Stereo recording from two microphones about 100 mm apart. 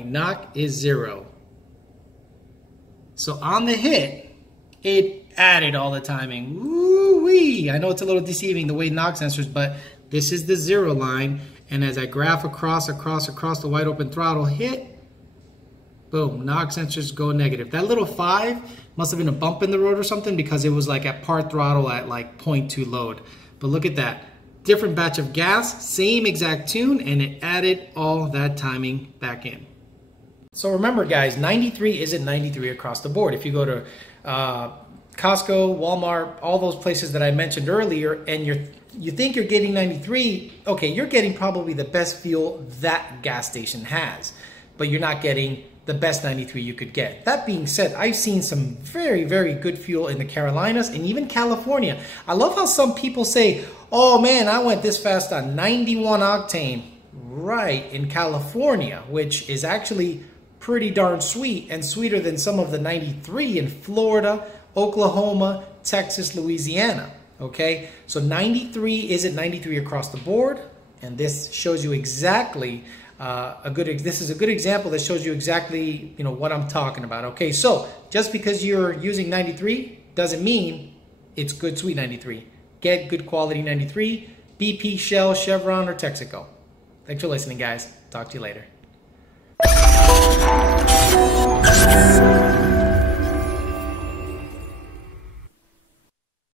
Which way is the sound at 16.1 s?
Centre (ahead or behind).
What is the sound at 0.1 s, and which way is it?
Speech, centre (ahead or behind).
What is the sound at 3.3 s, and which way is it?
Speech, 5° left (ahead or behind).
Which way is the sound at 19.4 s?
Centre (ahead or behind).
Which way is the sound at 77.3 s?
25° left (ahead or behind).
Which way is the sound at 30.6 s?
10° left (ahead or behind).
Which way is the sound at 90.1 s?
Centre (ahead or behind).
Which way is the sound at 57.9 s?
20° left (ahead or behind).